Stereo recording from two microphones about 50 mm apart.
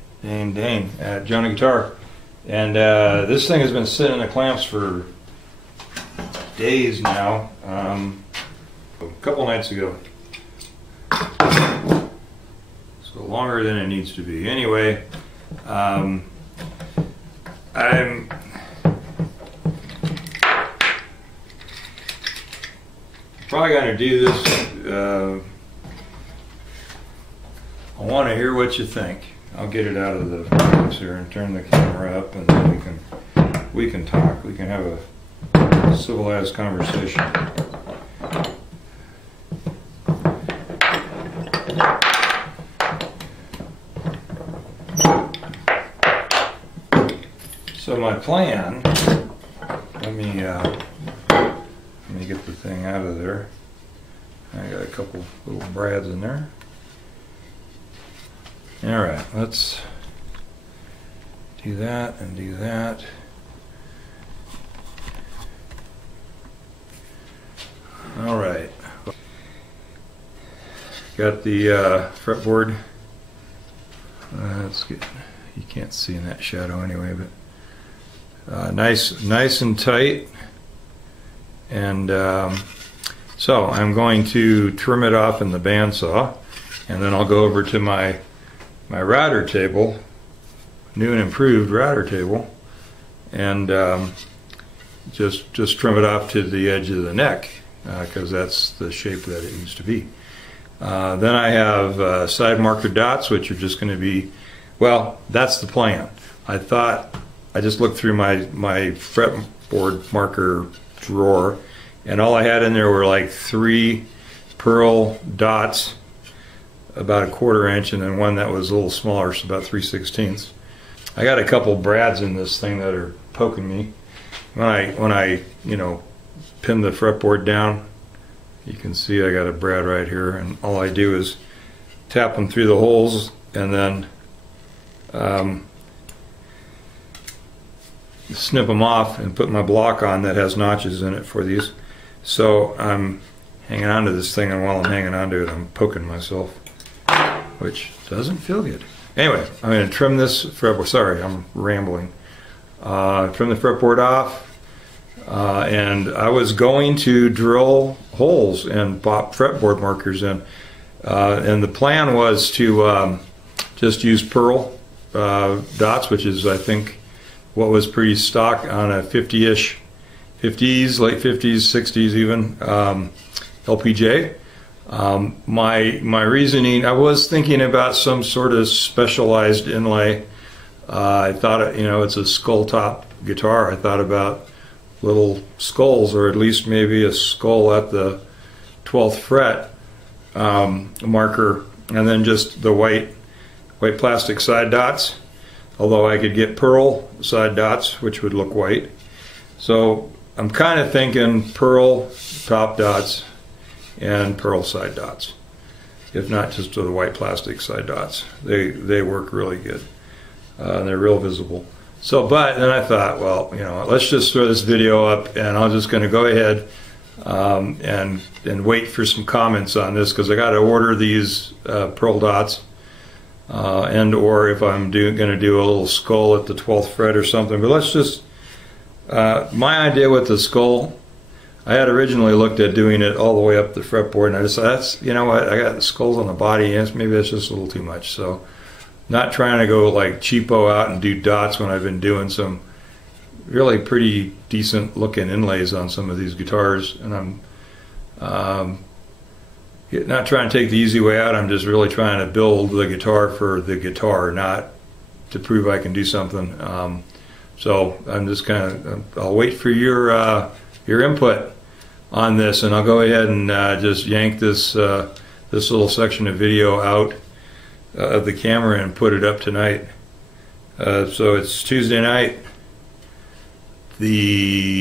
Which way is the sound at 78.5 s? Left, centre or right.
Centre.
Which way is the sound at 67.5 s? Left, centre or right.
Centre.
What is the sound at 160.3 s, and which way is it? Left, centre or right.
Speech, centre.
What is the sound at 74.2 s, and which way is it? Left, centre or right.
Speech, centre.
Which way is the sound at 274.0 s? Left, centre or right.
Centre.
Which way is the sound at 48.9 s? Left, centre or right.
Centre.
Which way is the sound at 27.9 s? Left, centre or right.
Centre.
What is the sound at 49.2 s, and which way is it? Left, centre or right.
Drawer open or close, centre.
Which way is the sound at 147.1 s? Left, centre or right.
Left.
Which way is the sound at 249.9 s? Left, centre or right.
Centre.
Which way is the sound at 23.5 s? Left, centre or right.
Centre.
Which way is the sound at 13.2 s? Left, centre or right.
Centre.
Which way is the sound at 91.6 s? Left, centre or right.
Centre.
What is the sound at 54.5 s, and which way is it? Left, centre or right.
Speech, centre.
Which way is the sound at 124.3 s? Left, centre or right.
Centre.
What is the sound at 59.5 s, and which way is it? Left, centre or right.
Speech, centre.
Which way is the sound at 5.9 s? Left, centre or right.
Centre.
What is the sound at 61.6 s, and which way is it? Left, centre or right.
Speech, centre.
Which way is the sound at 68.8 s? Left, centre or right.
Centre.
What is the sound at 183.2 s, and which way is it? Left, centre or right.
Speech, centre.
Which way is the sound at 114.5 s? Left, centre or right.
Centre.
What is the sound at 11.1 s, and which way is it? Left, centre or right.
Dishes, centre.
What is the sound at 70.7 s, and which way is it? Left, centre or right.
Speech, centre.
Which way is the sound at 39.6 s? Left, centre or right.
Centre.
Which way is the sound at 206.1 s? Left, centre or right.
Centre.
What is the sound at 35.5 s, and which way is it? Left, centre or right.
Music, centre.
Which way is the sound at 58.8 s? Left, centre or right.
Centre.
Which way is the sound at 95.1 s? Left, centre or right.
Centre.